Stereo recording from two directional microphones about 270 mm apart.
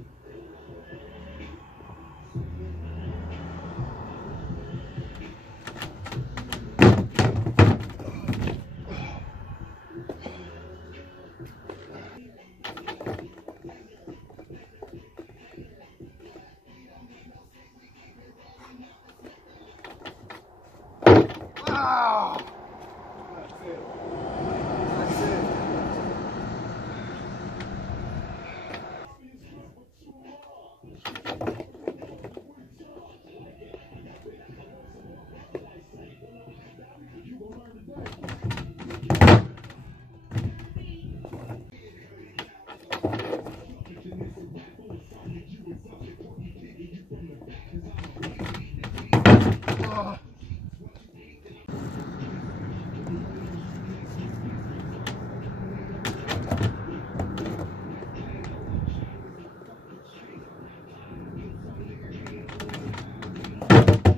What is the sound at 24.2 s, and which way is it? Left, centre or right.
Vehicle, left.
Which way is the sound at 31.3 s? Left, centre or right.
Centre.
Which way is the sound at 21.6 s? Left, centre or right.
Centre.